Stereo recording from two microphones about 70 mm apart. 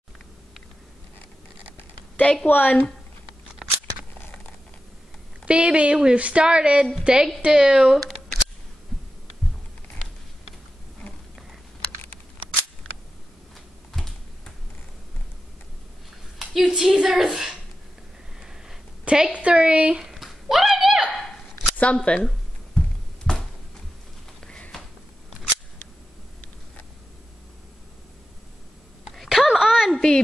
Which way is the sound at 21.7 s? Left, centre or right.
Centre.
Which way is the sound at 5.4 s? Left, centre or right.
Centre.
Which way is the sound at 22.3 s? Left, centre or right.
Centre.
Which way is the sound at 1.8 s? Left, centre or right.
Left.